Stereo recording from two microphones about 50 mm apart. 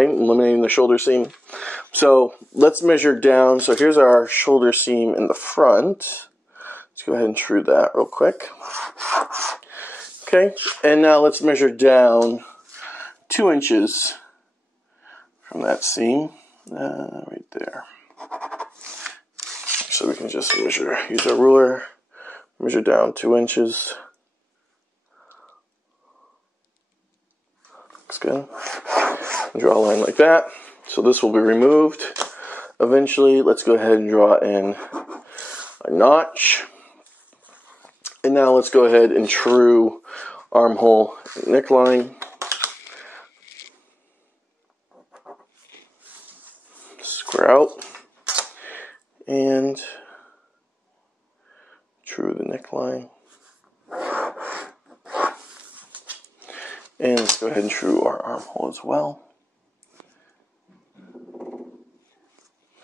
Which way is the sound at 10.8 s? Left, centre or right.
Left.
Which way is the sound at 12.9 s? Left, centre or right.
Left.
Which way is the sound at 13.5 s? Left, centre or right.
Left.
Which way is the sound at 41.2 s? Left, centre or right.
Left.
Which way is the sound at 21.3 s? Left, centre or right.
Left.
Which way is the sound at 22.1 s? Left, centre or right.
Left.